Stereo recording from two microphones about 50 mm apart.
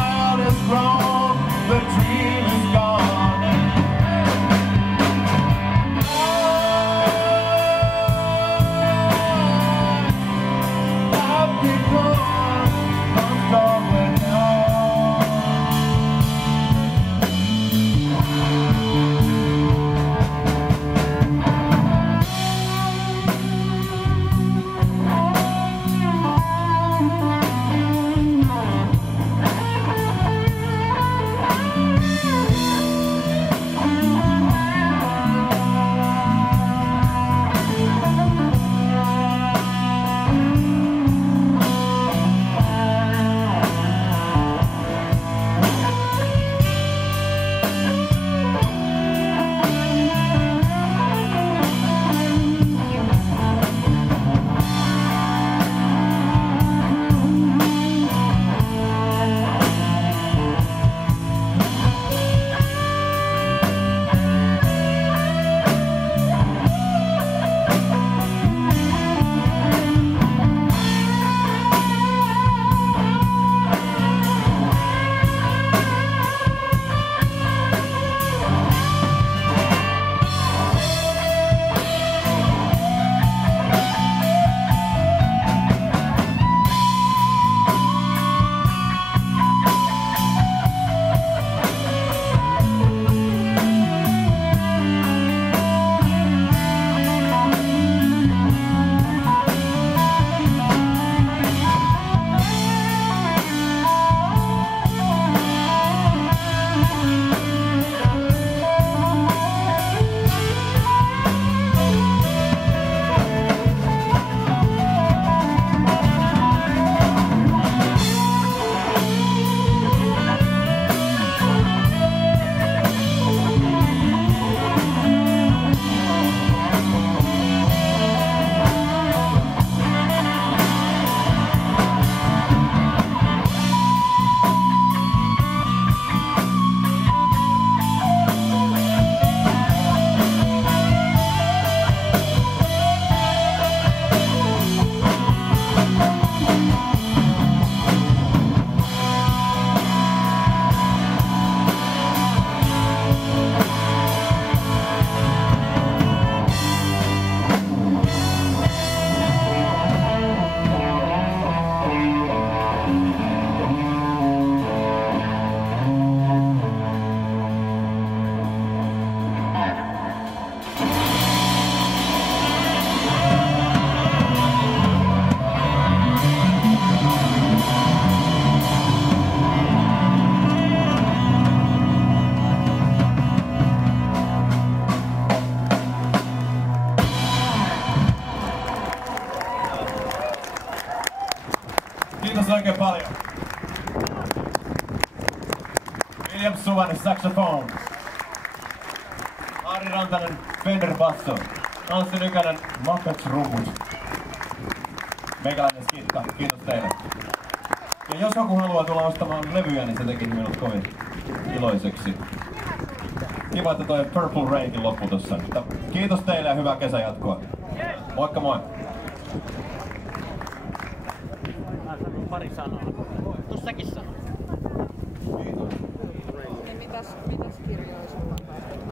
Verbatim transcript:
The dream is gone. I've become uncomfortable now. Kiitos oikein paljon. William Suvanne, saxofon. Ari Rantanen, Fender basso. Anssi Nykänen, Muppets rummut. Meikäläinen skitta. Kiitos teille. Ja jos joku haluaa tulla ostamaan levyjä, niin se tekisi minut kovin iloiseksi. Kiva, että toi Purple Rainkin loppu tossa. Kiitos teille ja hyvää kesäjatkoa. Moikka moi! Mä sanon pari sanaa. Tuossa säkin sanoo. Kiitos. Mitäs, mitäs kirjoja sulla on?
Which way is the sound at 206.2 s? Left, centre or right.
Right.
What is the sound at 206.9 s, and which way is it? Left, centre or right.
Applause, right.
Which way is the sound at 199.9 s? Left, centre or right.
Right.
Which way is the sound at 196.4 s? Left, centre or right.
Right.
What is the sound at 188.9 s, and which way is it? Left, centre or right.
Crowd, left.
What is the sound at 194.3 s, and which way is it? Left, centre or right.
Run, right.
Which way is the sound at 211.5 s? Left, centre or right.
Right.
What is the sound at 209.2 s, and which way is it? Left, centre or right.
A man's voice, right.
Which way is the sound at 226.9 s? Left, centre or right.
Left.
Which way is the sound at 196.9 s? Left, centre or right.
Right.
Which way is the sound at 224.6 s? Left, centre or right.
Right.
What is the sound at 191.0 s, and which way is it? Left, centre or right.
Run, right.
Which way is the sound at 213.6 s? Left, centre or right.
Right.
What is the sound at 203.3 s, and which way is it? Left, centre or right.
Speech, centre.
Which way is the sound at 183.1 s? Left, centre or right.
Centre.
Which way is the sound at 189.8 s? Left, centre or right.
Left.